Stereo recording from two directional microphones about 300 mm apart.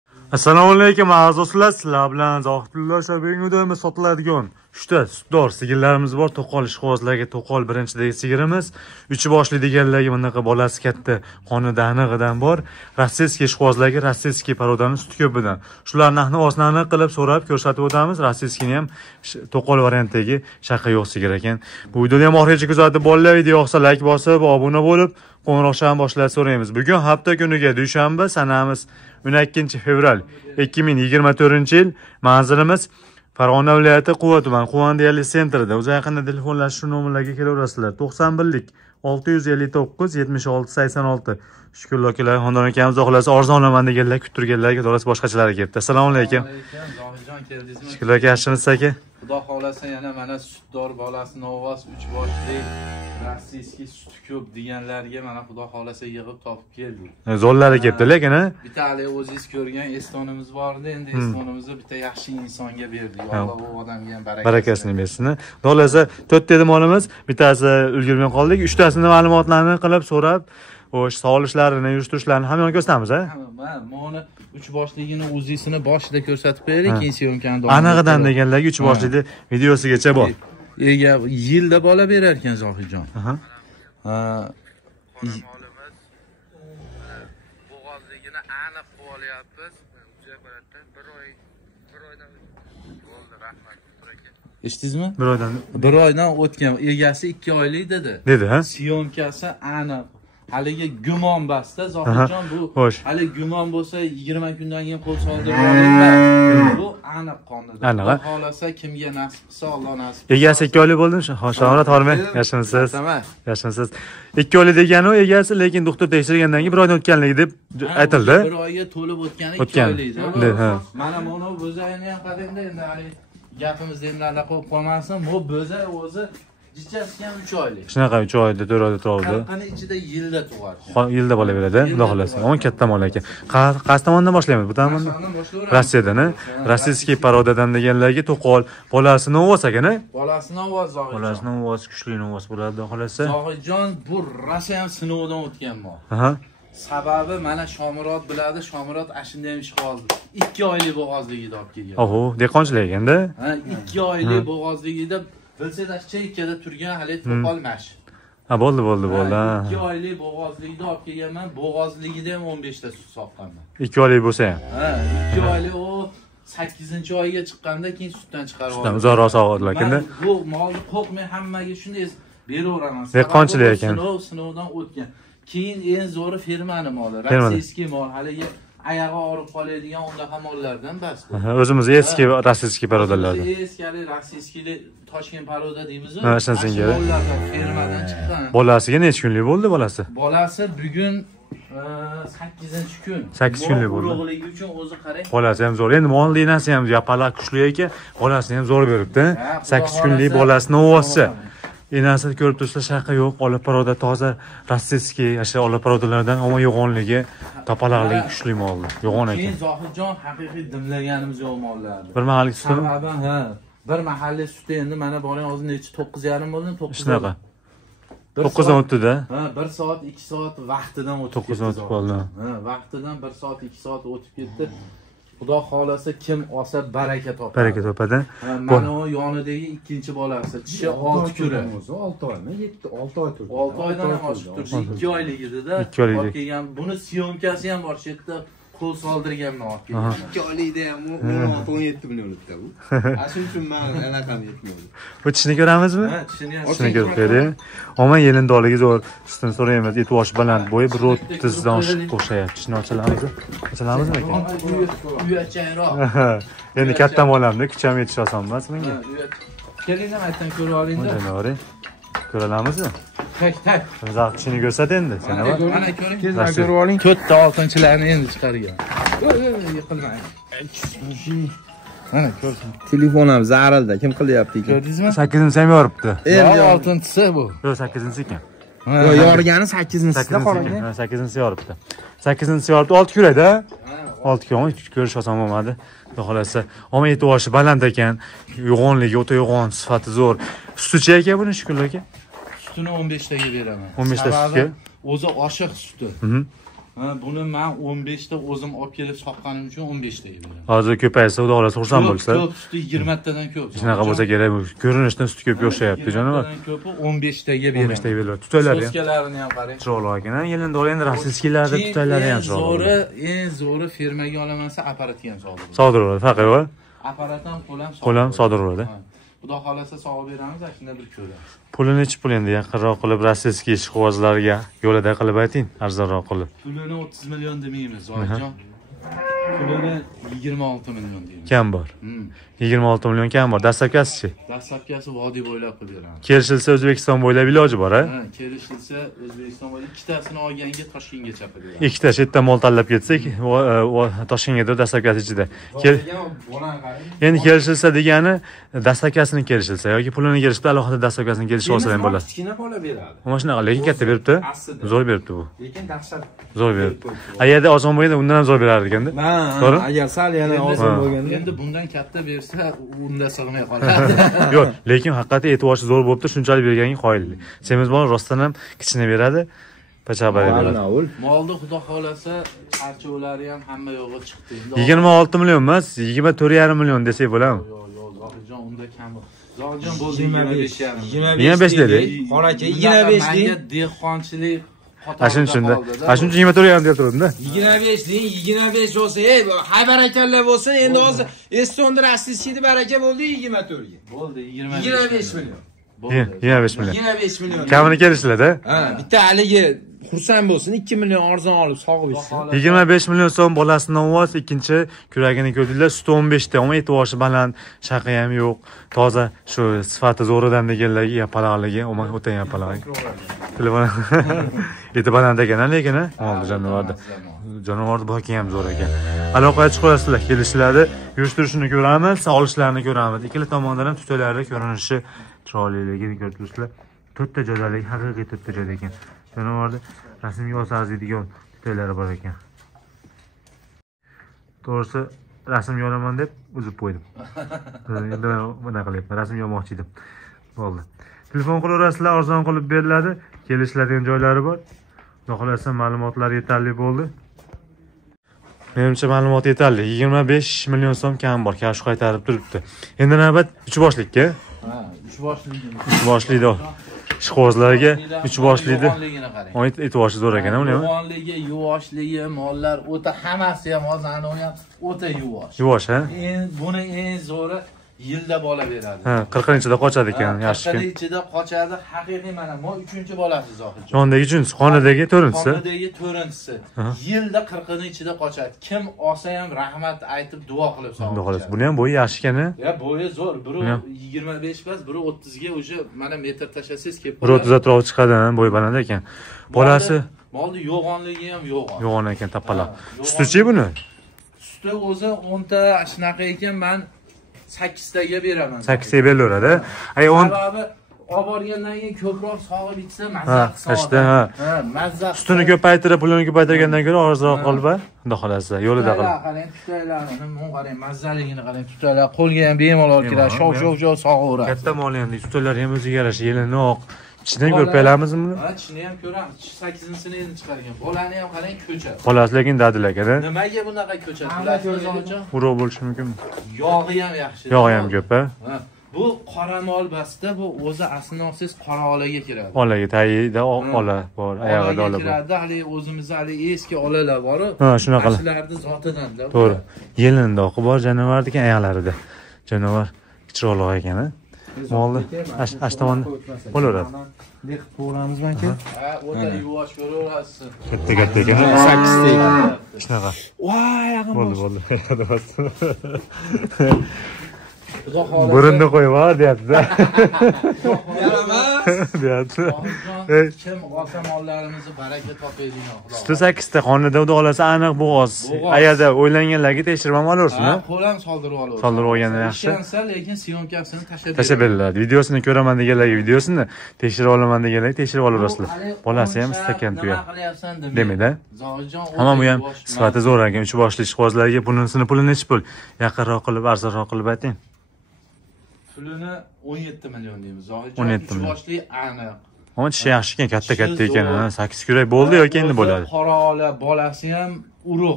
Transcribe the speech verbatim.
Assalomu alaykum aziz do'stlar, sizlar bilan Zohidullo Sho'bing doimo sotiladigan uchta sutdor sigirlarimiz bor. To'qol ishqibozlarga to'qol birinchidagi sigirimiz, uch boshli deganlarga bunaqa bolasi katta, qoni danig'idan bor. Rossiyskiy ishqibozlarga rossiyskiy parodaning suti ko'pidan. Shularni narxni aniq qilib so'rab ko'rsatib o'tamiz. Rossiyskiyni ham to'qol variantdagi shaqa yo'q sigir ekan. Bu videoni ham oxirigacha kuzatib bo'linglar. Video yoqsa like bosib, obuna bo'lib, qo'ng'iroqchani boshlab so'raymiz. Bugun hafta kuniga dushanba, sanamiz o'n ikkinchi fevral ikki ming yigirma to'rtinchi yil. Manzilimiz Farg'ona viloyati Quva tuman, Quvandiyali sentrida. O'zi yaqinda telefonlash shu nomerlarga kelaverasizlar. to'qson birlik olti yuz ellik to'qqiz yetmish olti sakson olti. Shukrlar akalar, Xonadon akamiz xohlasa arzonlaman deganlar, kuttirganlarga dorasi boshqachalar kelibdi. Assalomu alaykum. Zohidjon keldingizmi? Shukrlar aka, yaxshimisiz aka? Xudo xolasa yana mana sutdor bolasi Novvos uch boshli rossiyskiy suti ko'p deganlarga mana xudo xolasa yig'ib topib keldik. Zo'llari kelibdi lekin a? Bittalik o'zingiz ko'rgan estonimiz bor-edi, endi estonimizni bitta yaxshi insonga berdik. Alloh u odamga ham barakasini barakasini bersin. Xolasa to'rtta molimiz, bittasi ulgurmay qoldik. Uchtasini ma'lumotlarni qilib so'rab, o'sh sog'lishlarini, yurishtirishlarini hamma ko'rsatamiz, a? Hamma. Mana uch boshligini o'zisini boshida ko'rsatib bering, keyin syomkani davom ettiramiz. Anig'idan deganlarga uch boshlikni videosigacha bor. Ega yilda bola berar ekan Zohidjon. Aha. Ha. Bo'g'ozligini aniq qo'yapmiz. bir oy bir oydan bo'ldi, rahmat aka. Eshitdingizmi? bir oydan. bir oydan o'tgan. Egasi ikki oylik dedi. Dedi, ha? Syomkasi aniq. Haligi gumon basta Zohidjon, bu hali gumon bo'lsa yigirma kundan keyin qo'l soldirib olinglar. Bu aniq qonida. Xudo xolasa kimga nasib qilsa Alloh nasib. Egasi ikki oylik bo'ldimi? Shohrat Hormay, yaxshimisiz? Yaxshimisiz? ikki oylik degani u egasi, lekin doktor tekshirgandan keyin bir oydan o'tganligi deb aytildi. bir oyga to'lib o'tgani ikki oylik. Mana buni bo'zayini ham qarangda, endi hali gapimiz demlarga qo'yib qolmasin. Bu bo'zay o'zi jichasi ham uch oylik. Shunaqa uch oyda, to'rt oyda tug'ildi. Qani ichida yilda tug'adi. Yilda bola beradi, xudo xolasa. O'n katta mol ekan. Qaysi tomondan boshlaymiz? Bu tomondan? Rossiyadan, rossiyskiy parodadan deganlarga to'qol, bolasi Novvos ekan-a? Bolasi Novvos Zohidjon. Bolasi Novvos, kuchli Novvos bo'ladi, xudo xolasa. Zohidjon, bu rosa ham sinovdan o'tgan mol. Aha. Sababi mana Shomurat biladi, Shomurat ashunday ish qildi. ikki oylik bo'g'ozligida olib kelgan. Oho, dehqonchilik ekanda? Ha, ikki oylik bo'g'ozligida Bilsadachi ikkada turgan hali to'qol mash. Ha, bo'ldi, bo'ldi, bo'ldi. ikki oylik bo'g'ozligida olib kelganman. Bo'g'ozligida ham o'n besh ta sut soqdi. ikki oylik bo'lsa ham. Ha, ikki oylik o sakkizinchi oyga chiqqanda keyin sutdan chiqarib oladi. Sutdan uzoqroq sog'adi lekanda. Bu molni qo'qmay hammaga shunday beraveraman. Dehqonchilik ekan. Sinovdan o'tgan. Keyin eng zo'ri fermani moli, rossiyskiy mol, haligi oyog'i og'rib qoladigan unaqa mollardan bas. O'zimiz eski rossiyskiy parodalardan. Eski rossiyskiy Toshkent paroda deymiz-ku. Ha, shunday mollardan fermadan chiqqan. Bolasiga necha kunlik bo'ldi bolasi? Bolasi bugun sakkizinchi kun. sakkiz kunlik bo'ldi. Urug'ligi uchun o'zi qarang. Bolasi ham zo'r. Endi mollinasi ham yapalak kuchli ekan, bolasini ham zo'r beribdi. sakkiz kunlik bolasini o'vasi. Enasi ko'rib tursa shaqa yo'q, olib paroda toza, rossiyskiy, o'sha olib parodalardan omon yo'g'onligi, topalaqligi kuchli mol. Yo'g'on ekan. Keyin Zohidjon haqiqiy dimlaganimiz yo'q mollarni. Bir mahallik sutmi? Ha, bir mahallik suti endi mana boring hozir necha to'qqiz yarim bo'ldi, to'qqiz. Shunaqa. to'qqiz dan o'tdi-da. Ha, bir soat, ikki soat vaqtidan o'tib ketdi. to'qqiz dan o'tib qoldi. Ha, vaqtidan bir soat, ikki soat o'tib ketdi. Xudo xolasa kim olsa baraka topadi. Baraka topadi. Mana o yonidagi ikkinchi bolasi, tishi olti kura. olti oymi, yetti, olti oy turdi. olti oydan ham oshib turdi. ikki oylik edi-da. Olib kelgan. Buni syomkasi ham bor, shu yerda qo'l soldirganman olib kelgan. ikki oylikda ham o'n olti o'n yetti million o'tdi bu. Ashuning uchun men anaqam yetmaydi. Bu tishni ko'ramizmi? Ha, tishni ham. Tishni ko'rib ko'ring. Omon yelindoligi zo'r. Sizdan so'raymiz, et bosh baland bo'yi bir o'ttizdan oshiq o'xshayapti. Tishni ochamiz. Ochalamizmi ekan? Uyatchayroq. Endi katta molamda kucham yetish oson emas menga. Kelinglar aytdan ko'rib olinglar. Mana ko'ring. Ko'ralamizmi? Tak tak. Zavq tishini ko'rsat endi. Sana bor. Mana ko'ring. Kelinglar ko'rib oling. to'rtta oltinchilarni endi chiqargan. Yiqilmang. Mana ko'rsin. Telefon ham zarilda. Kim qilyapti ekan? Ko'rdingizmi? sakkizinchi ham yoribdi. Endi oltinchisi bu. Yo'q, sakkizinchi ekan. Yo'q, yorgani sakkizinchisida qolgan. Ha, sakkizinchisi yoribdi. sakkizinchisi yoribdi, olti kurada. olti kun ko'rish oson bo'lmadi. Xudo xolasa, omon eti boshi baland ekan, yo'g'onligi o'ta yo'g'on, sifati zo'r. Sutichi ekan buni Shukrul aka? Sutini o'n besh taga beraman. o'n besh ta sutga. O'zi oshiq suti. Ha, buni men o'n besh ta o'zim olib kelib soqqanim uchun o'n besh Hozir ko'payib savdolar so'rsam bo'lsa. Ko'p suti yigirma tadan ko'p. Shunaqa bo'lsa kerak. Ko'rinishdan suti ko'p o'xshayapti, jonim. Ko'pi o'n besh taga beriladi. o'n besh taga beriladi. Tutaylar ham. Soskalarini ham qarang. Chiroyli ekan. Endi endi rossiyskilarda tutaylari ham chiroyli. Zo'ri, eng zo'ri fermaga olamansa apparatga ham sodir bo'ladi. Sodir bo'ladi, faqat va. Apparat ham qo'l ham sodir. Qo'l ham sodir bo'ladi. Xudo xolasa sog'ib beramiz, shunda bir ko'ramiz. Pulini nechi pul endi yaqinroq qilib rossiyskiy ishqibozlarga yo'lida qilib ayting, arzonroq qilib. Pulini o'ttiz million demaymiz, Zoirjon. Pulini yigirma olti million deymiz. Kam bor. yigirma olti million kam bor. Dastlabkasi-chi? Dastlabkasi vodiy bo'ylab qilib beramiz. Kelishilsa O'zbekiston bo'ylab iloji bor, ha? Ha, kelishilsa O'zbekiston bo'ylab ikkitasini olganga Toshkentgacha qilib beramiz. Ikkita chetdan mol tanlab ketsak, Toshkentga dastlabkasi ichida. Endi kelishilsa degani dastlabkasini kelishilsa yoki pulini kelishib alohida dastlabkasini kelishib olsa ham bo'ladi. Kichkina bola beradi. Mana shunaqa, lekin katta beribdi. Zo'r beribdi bu. Lekin dahshat. Zo'r beribdi. Agarda oson bo'lganda undan ham zo'r berar ekanda. To'g'ri? Agar sal yana oson bo'lganda, endi bundan katta bersa, unda sig'may qoladi. Yo'q, lekin haqiqatda e'tiborchi zo'r bo'libdi, shunchalik berganga qoyillik. Semiz bola rostdan ham kichkina beradi, pachabari beradi. Molni xudo xolasa, charchovlari ham hamma yo'g'i chiqdi. yigirma olti million emas, yigirma to'rt yarim million desak bo'ladimi? Yo'q, yo'q, Zoirjon unda kam. Zoirjon bo'ldi yigirma besh yarim. yigirma besh dedi. Qoracha yigirma besh dedi. Menga dehqonchilik Ashun shunda. Ashun yigirma to'rt yarim deb turdim-da. yigirma besh deng, yigirma besh bo'lsa, ey, hay barakallar bo'lsa, endi hozir Estonda rossiyskiy baraka bo'ldi yigirma to'rt ga. Bo'ldi yigirma besh million. Bo'ldi. yigirma besh million. yigirma besh million. Kamini kelishiladi. Ha, bitta haligi xursand bo'lsin, ikki million arzon olib sog'ib etsin. yigirma besh million so'm bolasidan ovoz, ikkinchi kuragini ko'rdinglar, suti o'n besh ta, umuman e'tiborchi baland, shaqi ham yo'q. Toza shu sifati zo'ridan deganlarga yapaloqligi, umuman o'ta yapaloq. Telefon eti baland ekan, lekin oldi jonivorda. Jonivorda boki ham zo'r ekan. Aloqaga chiqasizlar, kelishiladi, yurishtirishini ko'ramiz, olishlarini ko'ramiz. Ikkala tomondan ham tutaylari ko'rinishi chiroyliligini ko'rib turibsizlar. to'rtta jo'dalik, haqiqiy to'rtta jo'da ekan. Jonivorda rasmga olsa arziydigan tutaylari bor ekan. To'g'risi rasm yonaman deb uzib qo'ydim. Endi buna qilyapman, rasm yomoqchi edim. Bo'ldi. Telefon qilaverasizlar, arzon qilib beriladi. Kelishiladigan joylari bor. Xudo xolasa ma'lumotlar yetarli bo'ldi. Menimcha ma'lumot yetarli. yigirma besh million so'm kam bor, kashf qaytarib turibdi. Endi navbat uch boshlikka. Ha, uch boshlikda. uch boshlikda. Ishqibozlarga uch boshlikda. O'n e'tiborchi zo'r ekan, uni ham. Yo'g'onligi, yuvoshligi, mollar o'ta hammasi ham hozir uni ham o'ta yuvosh. Yuvosh, ha? Eng buni eng zo'ri yilda bola beradi. Ha, qirqinchida qochadi ekan, yaxshi. qirqinchida qochadi, haqiqiy mana mo uchinchi bolasi Zohirjon. Yondagi uchinchisi, xonadagi to'rtinchisi. Xonadagi to'rtinchisi. Yilda qirqinchida qochadi. Kim olsa ham rahmat aytib duo qilib sog'ib. Xolos, buni ham bo'yi yaxshi ekan-a? Ya, bo'yi zo'r. Biri yigirma besh emas, biri o'ttiz ga o'sha mana metr tashlasangiz kelib qoladi. o'ttiz atrofi chiqadi, bo'yi baland ekan. Bolasi molni yo'g'onligi ham yo'g'on. Yo'g'on ekan, tapaloq. Suti-chi buni? Suti o'zi o'n ta shunaqa ekan, men sakkiz taga beraman. sakkiz taga beraveradi. Ay o'n sababi olib borgandan keyin ko'proq sog'ib ichsa mazza qilsa. Ha, mazza. Sutini ko'paytirib, pulini ko'paytirgandan ko'ra ozroq qilib, xudo xolasa, yo'lida qilib. Qarang, tutaylarni, men qarang, mazzaligini qarang, tutaylar qo'lga ham bemalol kiradi, shov-shov-shov sog'averadi. Katta mol ham, tutaylar ham o'ziga yarasha yelinoq. Ichidan ko'rib qo'yamizmi buni? Ha, ichini ham ko'ramiz. sakkizinchisini endi chiqargan. Bolani ham qarang, ko'chadi. Xolasi lekin dadil ekan. Nimaga bunaqa ko'chadi? Bilasizmi? Urug' bo'lishi mumkin. Yog'i ham yaxshi. Yog'i ham ko'p, ha? Bu qora mol basda, bu o'zi aslida olsangiz qora olaga kiradi. Olaga, tayida ola bor, oyog'ida ola bor. Kiradi, hali o'zimizda hali eski olalar bor. Ha, shunaqa. Shularning zotidan-da. To'g'ri. Yelindoqi bor jonivorning oyoqlarida. Jonivor chiroyli ekan, ha? Molni ash tomonda bo'laveradi. Dehib ko'ramizmi aka? Ha, o'ta yuvosh ko'raverasiz. Katta katta ekan. sakkiz ta ekan. Shunaqa. Voy, yaqin bo'ldi. Bo'ldi, bo'ldi. Burunni qo'yib bor, deyapti-da. Yaramas. Deyapti. Kim olsa mollarimizni baraka topaydigan xudo. Suti sakkiz ta, xonada xudo xolasa aniq bo'g'oz. Ayada o'ylanganlarga tekshirib ham olarsiz-mi? Ha, qo'l ham soldirib olasiz. Soldirib olganda yaxshi. Ishonsa, lekin syomkasini tashlab beradi. Tashlab beriladi. Videosini ko'raman deganlarga videosini, tekshirib olaman deganlarga tekshirib olasizlar. Bolasi ham istakan tuya. Demaydi. Zoirjon, hamma bu ham sifati zo'r ekan. Uch boshli ishqibozlarga bunisini pulini nechi pul? Yaqinroq qilib, arzonroq qilib ayting. Pulini o'n yetti million deymiz. Zoirjon uch boshli aniq. Ama tishi yaxshi ekan, katta-katta ekan. sakkiz kurak bo'ldi yoki endi bo'ladi? Qora ola bolasi ham urug'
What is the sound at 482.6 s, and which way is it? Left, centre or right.
A man's voice, centre.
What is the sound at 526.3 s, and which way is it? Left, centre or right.
A man's voice, centre.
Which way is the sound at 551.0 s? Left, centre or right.
Left.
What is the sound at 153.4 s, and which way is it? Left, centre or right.
Speech, centre.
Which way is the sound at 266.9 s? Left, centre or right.
Left.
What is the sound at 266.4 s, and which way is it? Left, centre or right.
Speech, centre.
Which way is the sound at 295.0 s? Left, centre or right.
Left.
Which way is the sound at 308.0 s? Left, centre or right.
Centre.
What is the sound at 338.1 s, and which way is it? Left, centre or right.
Speech, left.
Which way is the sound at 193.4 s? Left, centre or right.
Centre.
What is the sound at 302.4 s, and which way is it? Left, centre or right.
Speech, left.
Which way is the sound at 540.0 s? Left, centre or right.
Centre.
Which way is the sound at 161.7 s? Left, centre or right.
Left.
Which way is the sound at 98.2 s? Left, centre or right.
Centre.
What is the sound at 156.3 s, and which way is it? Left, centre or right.
Speech, centre.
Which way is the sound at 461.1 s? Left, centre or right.
Centre.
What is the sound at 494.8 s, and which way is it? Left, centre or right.
Speech, left.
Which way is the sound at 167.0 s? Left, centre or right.
Left.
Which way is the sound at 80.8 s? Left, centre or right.
Left.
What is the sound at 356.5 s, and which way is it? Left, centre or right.
A man's voice, centre.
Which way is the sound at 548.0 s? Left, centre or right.
Left.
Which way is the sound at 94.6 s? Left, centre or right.
Left.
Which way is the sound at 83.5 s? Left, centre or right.
Centre.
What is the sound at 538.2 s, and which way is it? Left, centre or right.
A man's voice, left.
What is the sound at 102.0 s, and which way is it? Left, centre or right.
A man's voice, centre.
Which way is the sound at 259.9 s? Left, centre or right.
Left.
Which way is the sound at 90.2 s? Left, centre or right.
Left.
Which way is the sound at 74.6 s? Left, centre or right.
Left.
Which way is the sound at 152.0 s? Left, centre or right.
Centre.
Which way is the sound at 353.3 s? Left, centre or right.
Centre.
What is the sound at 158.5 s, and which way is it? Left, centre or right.
A man's voice, centre.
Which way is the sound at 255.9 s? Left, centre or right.
Centre.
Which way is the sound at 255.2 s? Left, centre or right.
Left.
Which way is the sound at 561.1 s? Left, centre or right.
Centre.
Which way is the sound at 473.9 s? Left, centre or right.
Centre.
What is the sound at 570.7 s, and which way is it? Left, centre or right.
Speech, left.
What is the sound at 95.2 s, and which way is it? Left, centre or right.
A man's voice, centre.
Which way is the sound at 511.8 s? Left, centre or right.
Left.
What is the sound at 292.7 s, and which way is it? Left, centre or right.
Speech, left.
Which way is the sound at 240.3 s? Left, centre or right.
Left.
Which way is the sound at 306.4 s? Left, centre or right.
Left.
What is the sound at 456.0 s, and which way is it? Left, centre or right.
Speech, centre.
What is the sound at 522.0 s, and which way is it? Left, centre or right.
A man's voice, centre.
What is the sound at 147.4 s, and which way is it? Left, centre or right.
Speech, centre.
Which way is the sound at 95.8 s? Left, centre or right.
Left.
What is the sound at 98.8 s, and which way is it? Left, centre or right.
A man's voice, left.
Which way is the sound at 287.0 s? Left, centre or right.
Centre.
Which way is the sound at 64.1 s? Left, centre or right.
Centre.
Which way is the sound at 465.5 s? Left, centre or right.
Centre.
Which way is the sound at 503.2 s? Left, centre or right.
Centre.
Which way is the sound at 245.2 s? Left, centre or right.
Centre.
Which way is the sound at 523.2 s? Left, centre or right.
Centre.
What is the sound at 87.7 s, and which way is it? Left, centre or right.
Vehicle, centre.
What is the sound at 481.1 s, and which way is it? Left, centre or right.
Speech, centre.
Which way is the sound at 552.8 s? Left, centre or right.
Left.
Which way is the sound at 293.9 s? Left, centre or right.
Centre.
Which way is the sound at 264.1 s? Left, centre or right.
Centre.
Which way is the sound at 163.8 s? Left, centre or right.
Centre.